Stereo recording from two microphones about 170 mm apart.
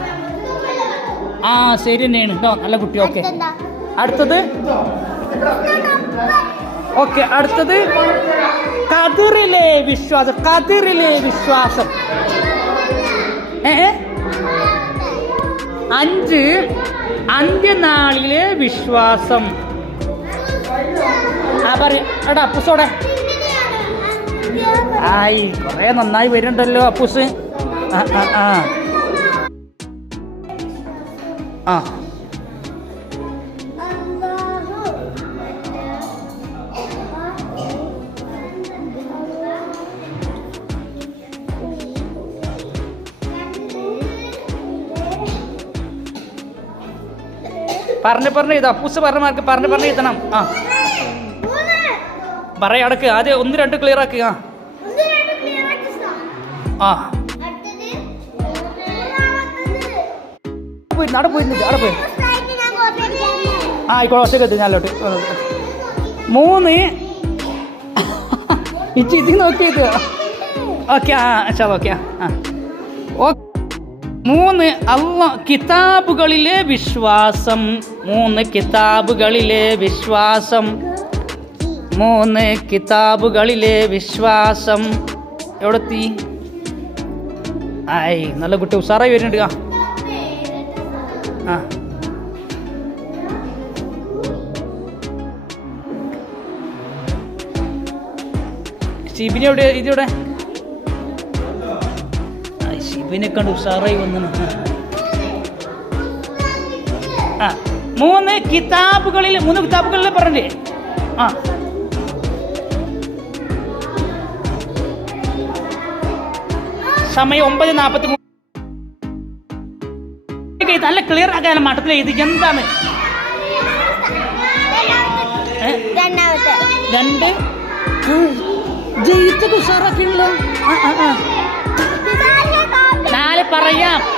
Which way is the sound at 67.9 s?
30° left (ahead or behind).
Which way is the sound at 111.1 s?
Centre (ahead or behind).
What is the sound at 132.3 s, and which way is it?
Music, 15° right (ahead or behind).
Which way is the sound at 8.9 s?
15° left (ahead or behind).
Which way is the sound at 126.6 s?
30° left (ahead or behind).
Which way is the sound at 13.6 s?
15° left (ahead or behind).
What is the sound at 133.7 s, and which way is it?
A woman's voice, 5° left (ahead or behind).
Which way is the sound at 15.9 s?
20° left (ahead or behind).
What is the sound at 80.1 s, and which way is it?
Speech, centre (ahead or behind).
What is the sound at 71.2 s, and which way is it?
Music, 5° left (ahead or behind).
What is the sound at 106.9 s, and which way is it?
Speech, centre (ahead or behind).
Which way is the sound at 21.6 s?
20° left (ahead or behind).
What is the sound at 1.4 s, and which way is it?
Speech, 25° left (ahead or behind).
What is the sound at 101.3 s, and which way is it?
Music, centre (ahead or behind).